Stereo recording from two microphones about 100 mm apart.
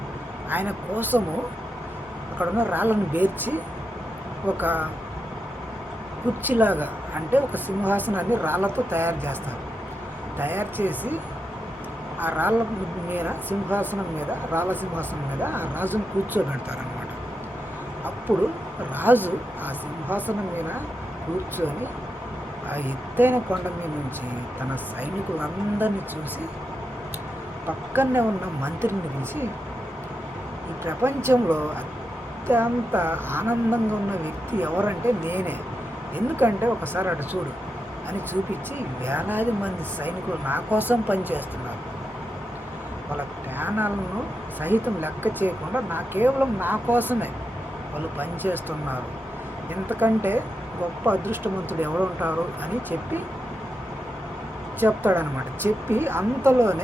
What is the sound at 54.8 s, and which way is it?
Speech, 20° right (ahead or behind).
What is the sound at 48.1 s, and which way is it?
Speech, 20° right (ahead or behind).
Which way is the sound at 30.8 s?
25° right (ahead or behind).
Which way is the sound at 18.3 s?
15° right (ahead or behind).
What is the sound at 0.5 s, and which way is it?
Speech, 15° right (ahead or behind).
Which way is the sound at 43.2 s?
20° right (ahead or behind).